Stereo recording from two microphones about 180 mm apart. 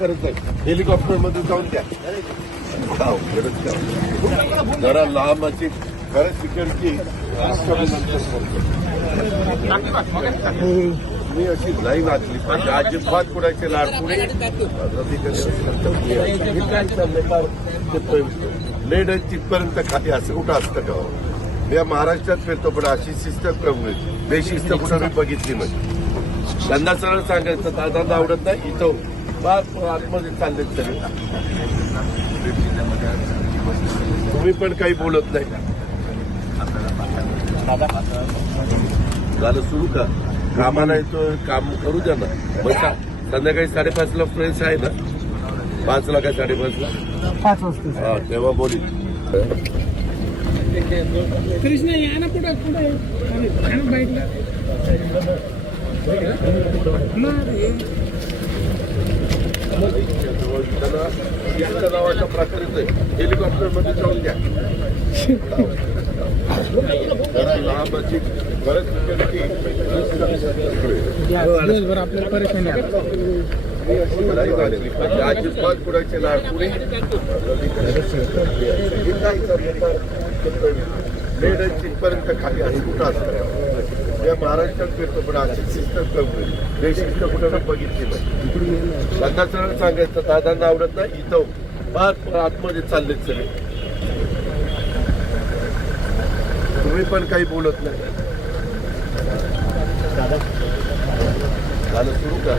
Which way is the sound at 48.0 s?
5° right (ahead or behind).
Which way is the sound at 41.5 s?
5° right (ahead or behind).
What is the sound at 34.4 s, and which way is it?
Speech, centre (ahead or behind).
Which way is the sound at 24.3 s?
Centre (ahead or behind).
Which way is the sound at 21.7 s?
Centre (ahead or behind).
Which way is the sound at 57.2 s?
65° left (ahead or behind).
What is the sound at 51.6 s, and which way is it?
A man's voice, 65° left (ahead or behind).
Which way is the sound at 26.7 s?
Centre (ahead or behind).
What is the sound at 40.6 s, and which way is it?
Speech, 10° right (ahead or behind).